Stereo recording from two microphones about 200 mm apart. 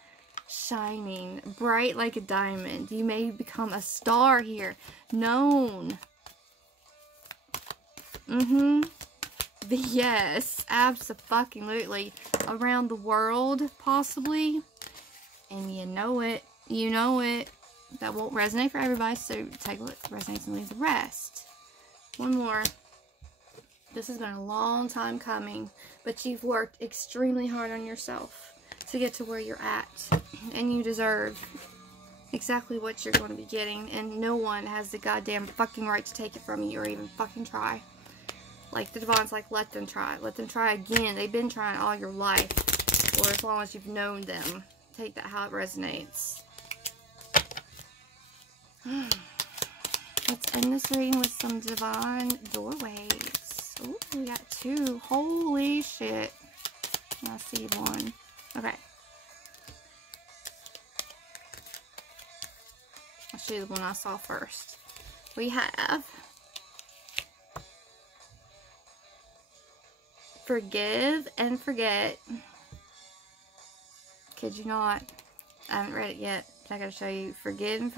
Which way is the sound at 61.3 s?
50° left (ahead or behind).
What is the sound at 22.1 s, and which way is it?
Speech, 35° left (ahead or behind).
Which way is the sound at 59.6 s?
40° left (ahead or behind).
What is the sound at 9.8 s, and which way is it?
Speech, 5° right (ahead or behind).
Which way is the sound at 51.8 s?
5° right (ahead or behind).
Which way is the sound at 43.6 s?
5° right (ahead or behind).